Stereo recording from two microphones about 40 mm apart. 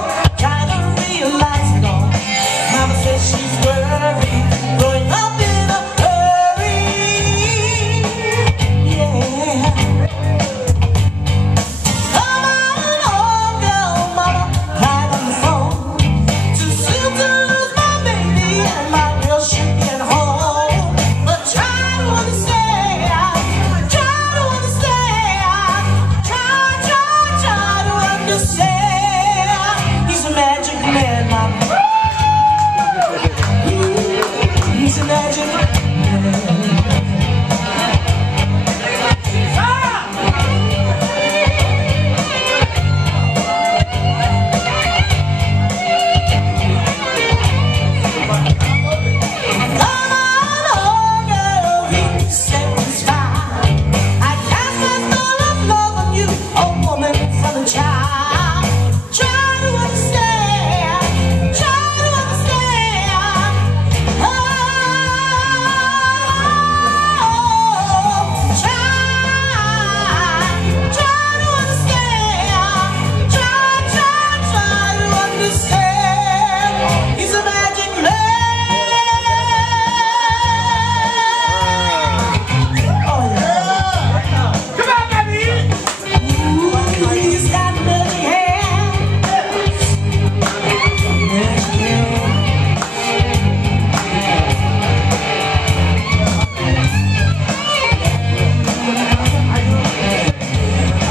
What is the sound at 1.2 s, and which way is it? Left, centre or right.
Music, left.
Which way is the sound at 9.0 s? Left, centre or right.
Left.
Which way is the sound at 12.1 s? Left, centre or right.
Left.